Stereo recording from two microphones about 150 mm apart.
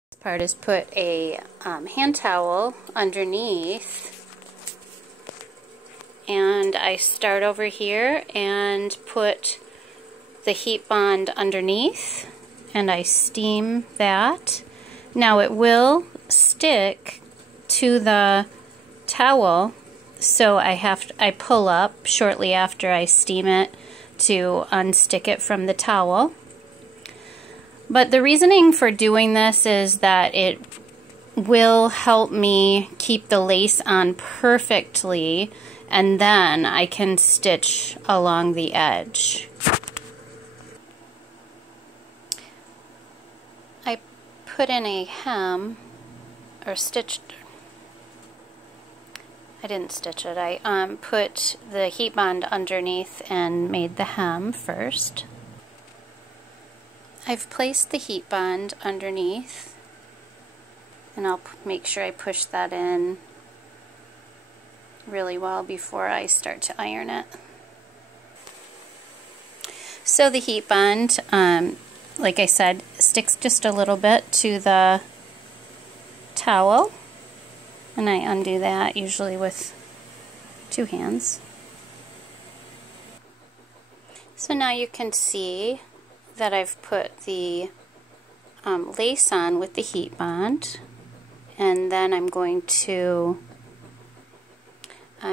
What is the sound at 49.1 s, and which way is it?
Speech, 5° left (ahead or behind).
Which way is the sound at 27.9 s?
5° left (ahead or behind).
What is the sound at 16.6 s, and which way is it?
A woman's voice, 5° left (ahead or behind).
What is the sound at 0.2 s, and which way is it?
A woman's voice, 10° right (ahead or behind).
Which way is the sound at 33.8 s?
5° left (ahead or behind).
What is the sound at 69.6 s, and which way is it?
Speech, centre (ahead or behind).